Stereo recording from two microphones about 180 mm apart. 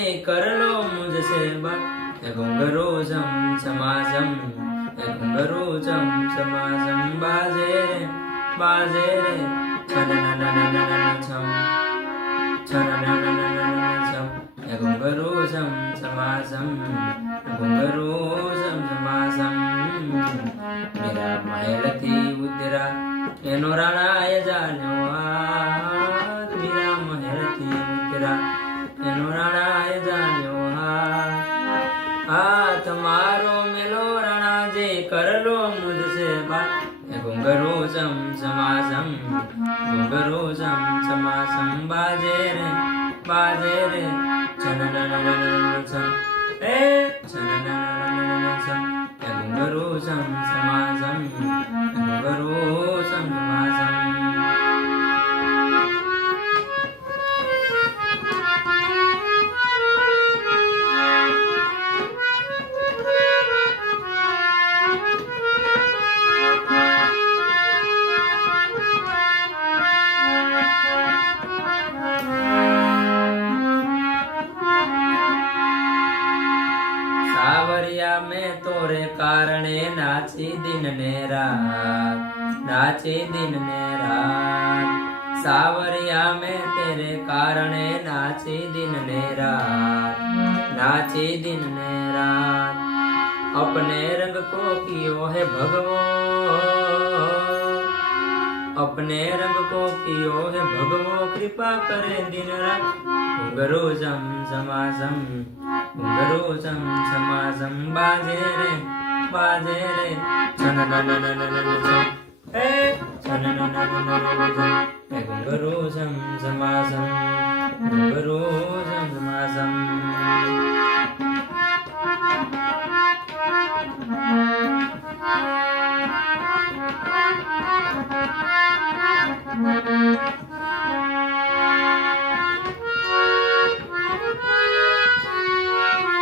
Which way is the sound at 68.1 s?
15° left (ahead or behind).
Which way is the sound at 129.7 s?
Centre (ahead or behind).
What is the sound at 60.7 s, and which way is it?
Music, 15° left (ahead or behind).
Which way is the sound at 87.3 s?
10° right (ahead or behind).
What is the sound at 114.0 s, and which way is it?
Music, 10° right (ahead or behind).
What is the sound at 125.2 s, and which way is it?
Music, 5° right (ahead or behind).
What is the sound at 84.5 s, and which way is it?
Music, 15° left (ahead or behind).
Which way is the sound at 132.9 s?
10° right (ahead or behind).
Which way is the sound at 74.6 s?
10° left (ahead or behind).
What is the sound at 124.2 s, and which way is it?
Accordion, 15° left (ahead or behind).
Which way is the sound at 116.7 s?
35° right (ahead or behind).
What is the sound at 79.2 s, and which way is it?
Mantra, 10° right (ahead or behind).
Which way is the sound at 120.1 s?
15° left (ahead or behind).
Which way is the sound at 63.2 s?
15° left (ahead or behind).